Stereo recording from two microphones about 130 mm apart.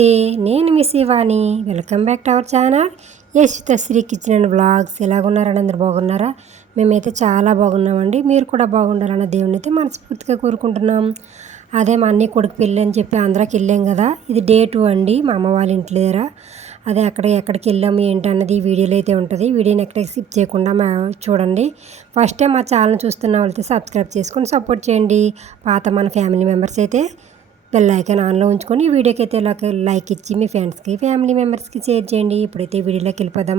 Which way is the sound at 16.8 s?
60° right (ahead or behind).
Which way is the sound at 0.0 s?
55° right (ahead or behind).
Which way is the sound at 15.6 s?
60° right (ahead or behind).